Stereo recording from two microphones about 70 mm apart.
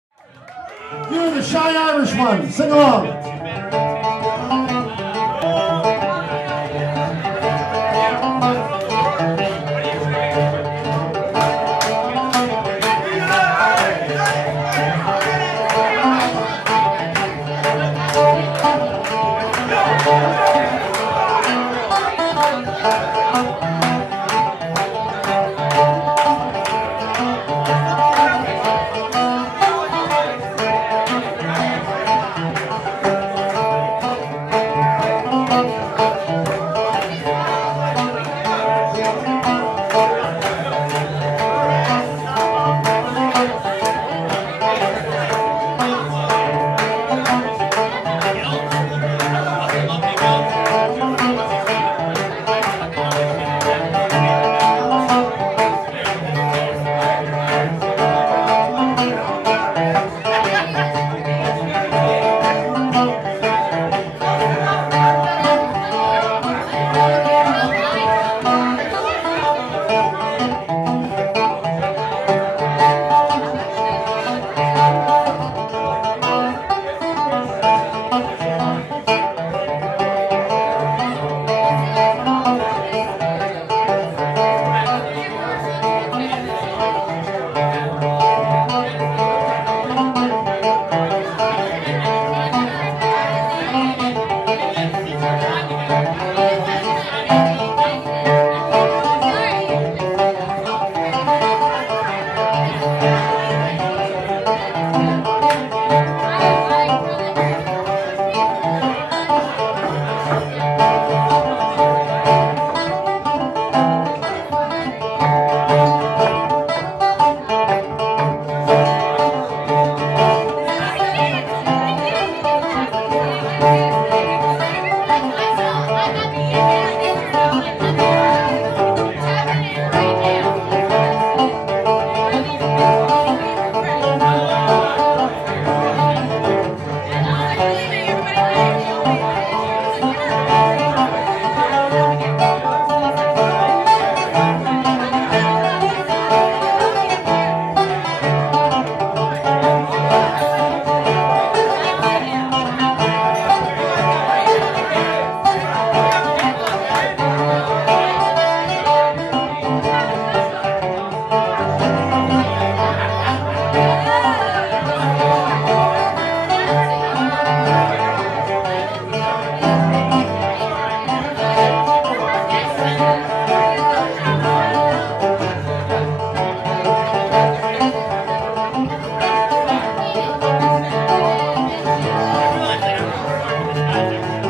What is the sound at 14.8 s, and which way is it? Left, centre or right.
Music, left.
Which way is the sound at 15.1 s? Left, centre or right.
Centre.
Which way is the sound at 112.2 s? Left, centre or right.
Right.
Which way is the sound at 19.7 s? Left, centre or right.
Centre.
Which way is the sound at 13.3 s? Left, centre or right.
Centre.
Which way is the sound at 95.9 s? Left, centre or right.
Centre.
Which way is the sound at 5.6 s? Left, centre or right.
Centre.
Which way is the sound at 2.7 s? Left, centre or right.
Centre.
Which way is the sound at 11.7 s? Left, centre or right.
Centre.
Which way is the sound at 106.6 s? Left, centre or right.
Centre.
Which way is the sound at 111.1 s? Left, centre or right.
Centre.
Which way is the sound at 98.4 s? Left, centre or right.
Centre.